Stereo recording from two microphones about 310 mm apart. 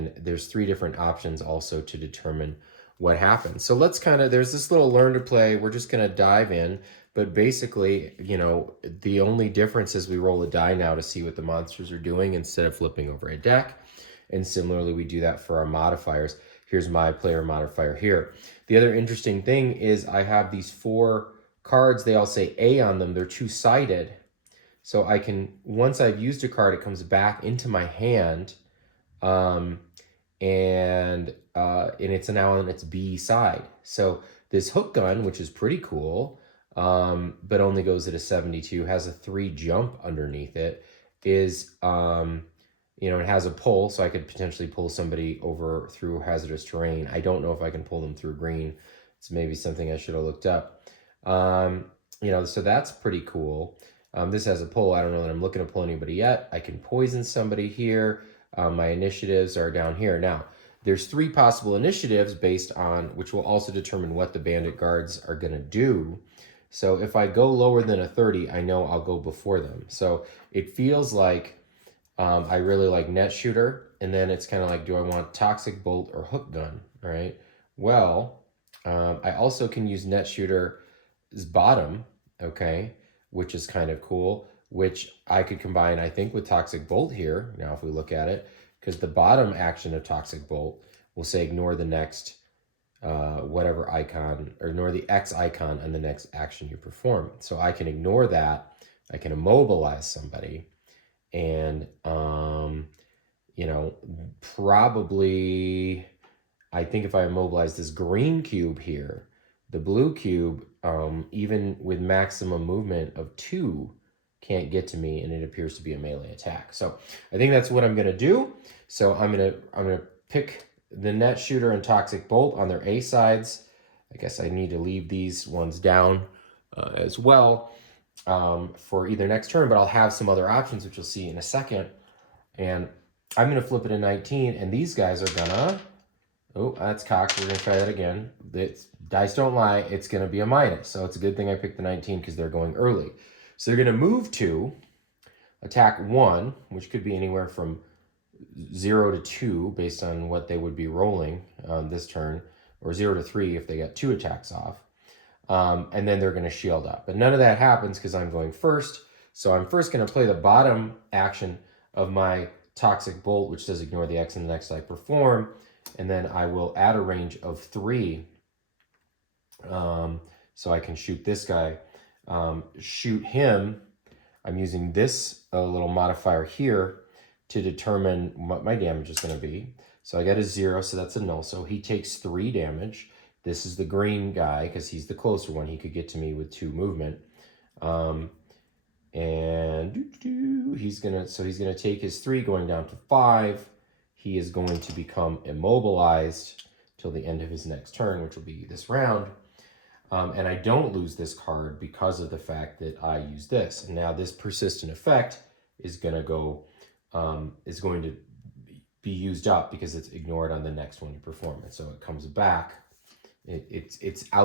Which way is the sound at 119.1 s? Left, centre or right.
Right.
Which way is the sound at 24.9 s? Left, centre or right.
Right.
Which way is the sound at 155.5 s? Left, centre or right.
Right.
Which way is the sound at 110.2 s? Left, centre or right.
Right.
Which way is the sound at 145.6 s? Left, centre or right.
Right.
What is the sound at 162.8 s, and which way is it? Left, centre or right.
Speech, right.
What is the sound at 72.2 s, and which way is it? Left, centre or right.
Speech, right.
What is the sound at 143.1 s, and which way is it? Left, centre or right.
Speech, right.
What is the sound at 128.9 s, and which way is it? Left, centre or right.
Speech, right.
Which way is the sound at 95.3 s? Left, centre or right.
Right.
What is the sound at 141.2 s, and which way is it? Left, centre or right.
Speech, centre.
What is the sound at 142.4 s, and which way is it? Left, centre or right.
Speech, right.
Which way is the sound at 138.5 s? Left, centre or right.
Centre.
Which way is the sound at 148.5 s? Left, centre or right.
Right.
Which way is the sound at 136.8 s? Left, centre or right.
Centre.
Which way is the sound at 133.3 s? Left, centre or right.
Right.